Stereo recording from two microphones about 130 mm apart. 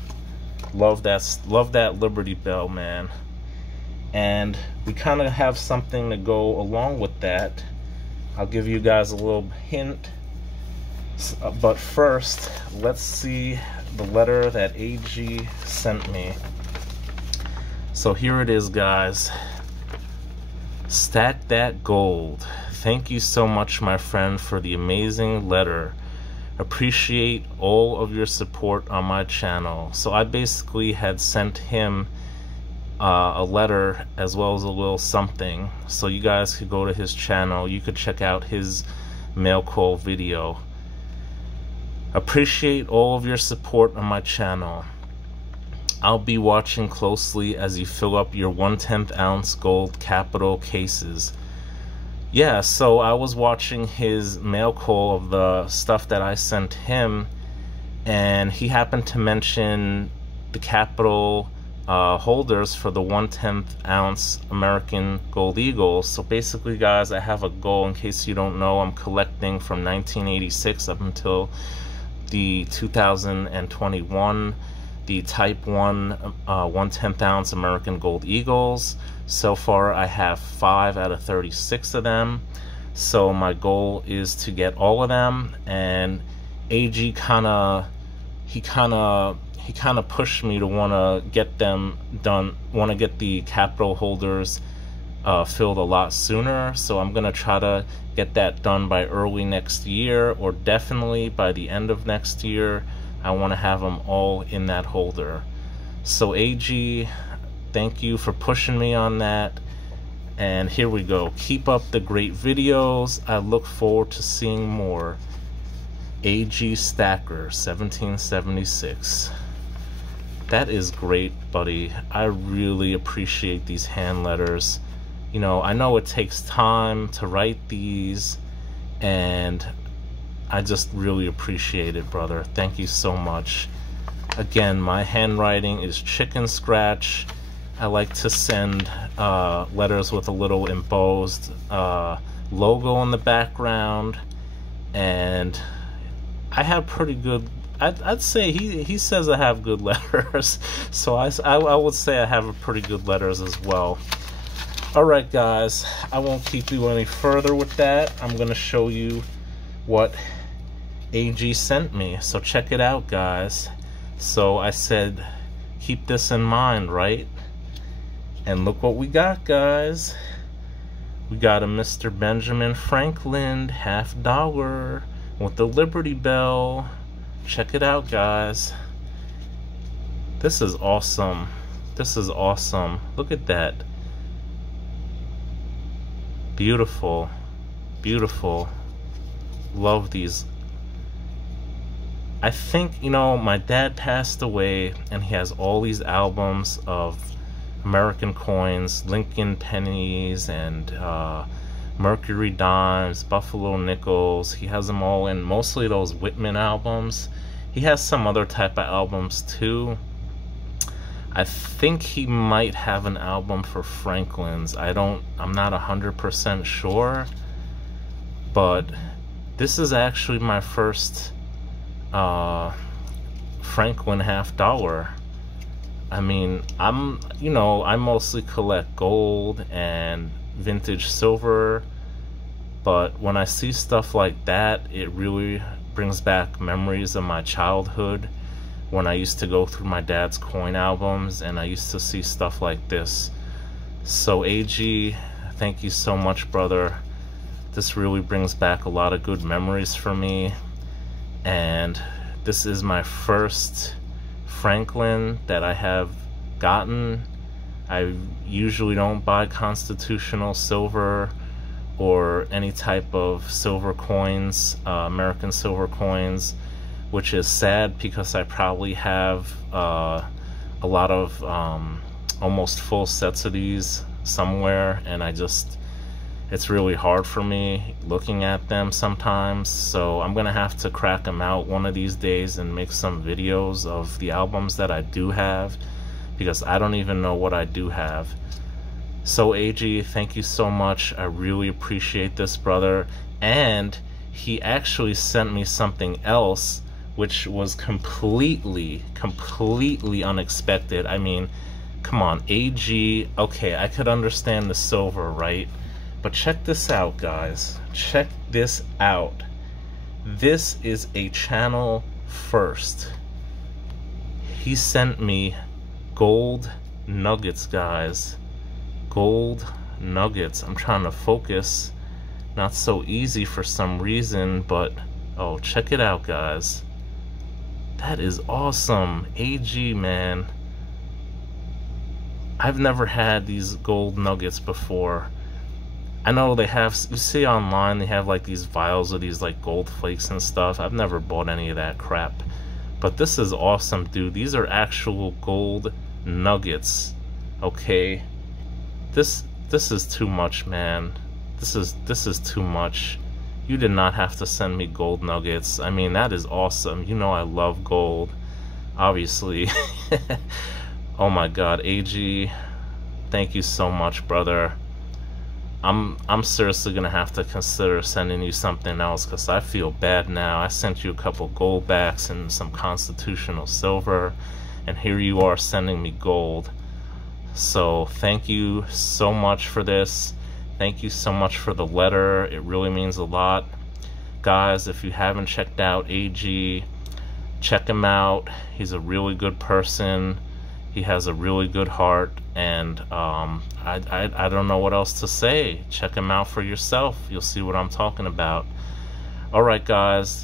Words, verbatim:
Love that, love that Liberty Bell, man. And we kind of have something to go along with that. I'll give you guys a little hint. But first, let's see the letter that A G sent me. So here it is, guys. Stat that gold. Thank you so much, my friend, for the amazing letter. Appreciate all of your support on my channel. So I basically had sent him uh, a letter as well as a little something. So you guys could go to his channel. You could check out his mail call video. Appreciate all of your support on my channel. I'll be watching closely as you fill up your one tenth ounce gold capital cases. Yeah, so I was watching his mail call of the stuff that I sent him, and he happened to mention the capital uh, holders for the one tenth ounce American Gold Eagle. So basically, guys, I have a goal. In case you don't know, I'm collecting from nineteen eighty-six up until the two thousand twenty-one, the type one uh, one tenth ounce American Gold Eagles. So far I have five out of thirty-six of them. So my goal is to get all of them, and A G kind of he kind of he kind of pushed me to want to get them done, want to get the capital holders uh, filled a lot sooner. So I'm gonna try to get that done by early next year, or definitely by the end of next year. I want to have them all in that holder. So A G, thank you for pushing me on that. And here we go. Keep up the great videos. I look forward to seeing more. A G Stacker seventeen seventy-six. That is great, buddy. I really appreciate these hand letters. You know, I know it takes time to write these, and I just really appreciate it, brother. Thank you so much. Again, my handwriting is chicken scratch. I like to send uh, letters with a little embossed uh, logo in the background, and I have pretty good, I'd, I'd say he, he says I have good letters, so I, I, I would say I have a pretty good letters as well. Alright guys, I won't keep you any further with that. I'm going to show you what A G sent me, so check it out, guys. So I said, keep this in mind, right? And look what we got, guys. We got a Mister Benjamin Franklin half dollar with the Liberty Bell. Check it out, guys. This is awesome. This is awesome. Look at that. Beautiful. Beautiful. Love these. I think, you know, my dad passed away, and he has all these albums of American coins, Lincoln pennies, and uh, Mercury dimes, Buffalo nickels. He has them all in mostly those Whitman albums. He has some other type of albums too. I think he might have an album for Franklin's. I don't, I'm not a hundred percent sure. but this is actually my first uh, Franklin half dollar. I mean, I'm, you know, I mostly collect gold and vintage silver, but when I see stuff like that, it really brings back memories of my childhood when I used to go through my dad's coin albums and I used to see stuff like this. So A G, thank you so much, brother. This really brings back a lot of good memories for me, and this is my first Franklin that I have gotten. I usually don't buy constitutional silver or any type of silver coins, uh, American silver coins, which is sad because I probably have uh, a lot of um, almost full sets of these somewhere, and I just, it's really hard for me looking at them sometimes. So I'm gonna have to crack them out one of these days and make some videos of the albums that I do have, because I don't even know what I do have. So A G, thank you so much. I really appreciate this, brother. And he actually sent me something else which was completely, completely unexpected. I mean, come on, A G, okay, I could understand the silver, right? But check this out, guys. Check this out. This is a channel first. He sent me gold nuggets, guys. Gold nuggets. I'm trying to focus. Not so easy for some reason, but oh, check it out, guys. That is awesome. A G, man. I've never had these gold nuggets before. I know they have, you see online, they have like these vials of these like gold flakes and stuff. I've never bought any of that crap. But this is awesome, dude. These are actual gold nuggets. Okay. This this is too much, man. This is this is too much. You did not have to send me gold nuggets. I mean, that is awesome. You know I love gold, obviously. Oh my god, A G, thank you so much, brother. I'm I'm seriously gonna have to consider sending you something else, because I feel bad now. I sent you a couple gold backs and some constitutional silver, and here you are sending me gold. So thank you so much for this. Thank you so much for the letter. It really means a lot. Guys, if you haven't checked out A G, check him out. He's a really good person. He has a really good heart, and um, I, I, I don't know what else to say. Check him out for yourself. You'll see what I'm talking about. All right, guys.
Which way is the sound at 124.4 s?
30° left (ahead or behind).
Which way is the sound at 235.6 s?
15° left (ahead or behind).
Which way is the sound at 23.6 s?
15° left (ahead or behind).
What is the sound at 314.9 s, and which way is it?
Speech, 15° left (ahead or behind).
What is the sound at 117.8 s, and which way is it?
Speech, 20° left (ahead or behind).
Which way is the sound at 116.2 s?
20° left (ahead or behind).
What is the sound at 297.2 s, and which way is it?
Speech, 5° right (ahead or behind).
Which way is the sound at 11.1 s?
5° left (ahead or behind).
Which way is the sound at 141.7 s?
20° left (ahead or behind).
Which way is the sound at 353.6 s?
15° left (ahead or behind).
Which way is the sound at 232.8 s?
15° left (ahead or behind).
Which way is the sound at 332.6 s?
15° left (ahead or behind).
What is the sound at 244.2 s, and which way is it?
Speech, 15° left (ahead or behind).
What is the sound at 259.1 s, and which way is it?
Speech, 15° left (ahead or behind).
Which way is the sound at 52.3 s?
15° left (ahead or behind).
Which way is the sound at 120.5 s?
20° left (ahead or behind).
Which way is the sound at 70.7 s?
25° left (ahead or behind).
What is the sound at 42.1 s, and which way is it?
Speech, 15° left (ahead or behind).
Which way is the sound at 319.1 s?
20° left (ahead or behind).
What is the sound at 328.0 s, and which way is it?
Speech, 15° left (ahead or behind).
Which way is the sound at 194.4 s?
15° left (ahead or behind).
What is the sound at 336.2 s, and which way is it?
A man's voice, 15° left (ahead or behind).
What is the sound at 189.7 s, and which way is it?
Speech, 15° left (ahead or behind).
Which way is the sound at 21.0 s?
15° left (ahead or behind).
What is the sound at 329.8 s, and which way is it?
Speech, 15° left (ahead or behind).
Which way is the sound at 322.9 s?
20° left (ahead or behind).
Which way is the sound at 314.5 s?
15° left (ahead or behind).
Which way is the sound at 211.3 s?
15° left (ahead or behind).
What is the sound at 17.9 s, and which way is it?
Speech, 20° left (ahead or behind).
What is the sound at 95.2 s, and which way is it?
Speech, 15° left (ahead or behind).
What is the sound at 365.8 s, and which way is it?
Speech, 10° left (ahead or behind).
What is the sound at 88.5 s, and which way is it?
Speech, 30° left (ahead or behind).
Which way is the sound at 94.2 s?
20° left (ahead or behind).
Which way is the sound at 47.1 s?
15° left (ahead or behind).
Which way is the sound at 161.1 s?
30° left (ahead or behind).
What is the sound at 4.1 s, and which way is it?
Speech, centre (ahead or behind).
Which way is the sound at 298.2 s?
15° left (ahead or behind).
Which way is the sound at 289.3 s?
15° left (ahead or behind).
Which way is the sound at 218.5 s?
15° left (ahead or behind).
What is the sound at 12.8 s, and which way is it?
Speech, 20° left (ahead or behind).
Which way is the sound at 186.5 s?
15° left (ahead or behind).